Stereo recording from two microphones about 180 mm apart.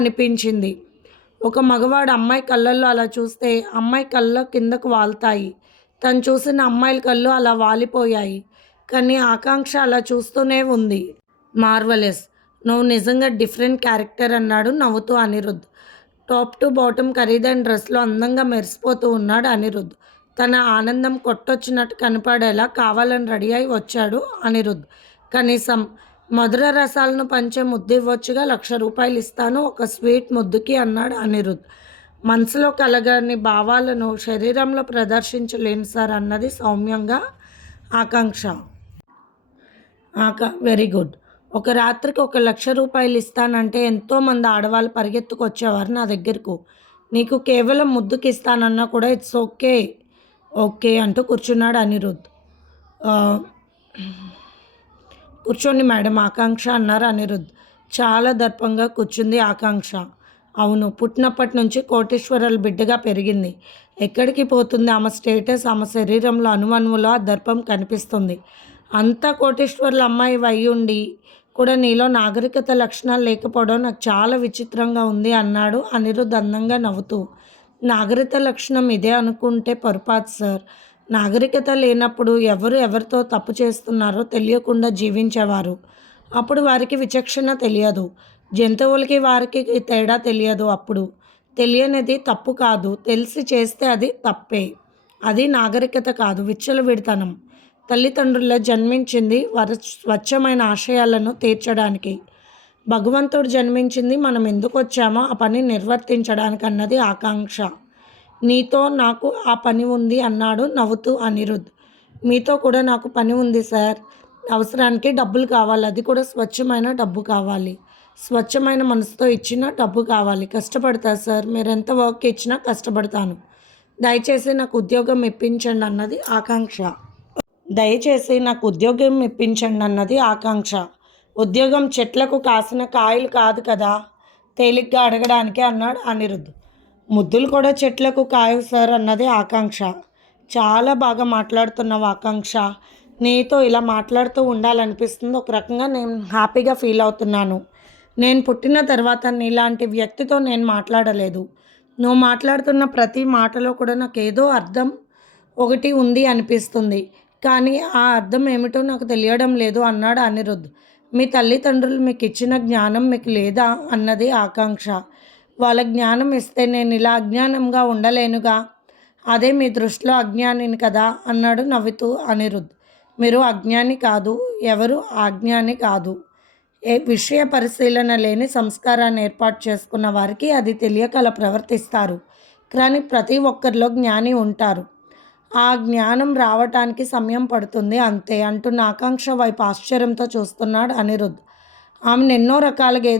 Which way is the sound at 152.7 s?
25° left (ahead or behind).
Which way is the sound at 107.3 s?
40° left (ahead or behind).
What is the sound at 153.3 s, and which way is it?
A woman's voice, 40° left (ahead or behind).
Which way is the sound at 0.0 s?
50° left (ahead or behind).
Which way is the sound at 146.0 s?
5° left (ahead or behind).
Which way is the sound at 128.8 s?
35° left (ahead or behind).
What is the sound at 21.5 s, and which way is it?
A woman's voice, 50° left (ahead or behind).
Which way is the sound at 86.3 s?
40° left (ahead or behind).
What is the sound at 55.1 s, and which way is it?
Speech, 45° left (ahead or behind).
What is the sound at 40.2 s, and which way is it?
Speech, 45° left (ahead or behind).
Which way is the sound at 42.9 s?
45° left (ahead or behind).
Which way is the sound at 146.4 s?
15° left (ahead or behind).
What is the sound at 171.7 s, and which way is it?
A woman's voice, 45° left (ahead or behind).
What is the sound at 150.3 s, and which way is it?
Speech, 35° left (ahead or behind).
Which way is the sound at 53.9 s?
40° left (ahead or behind).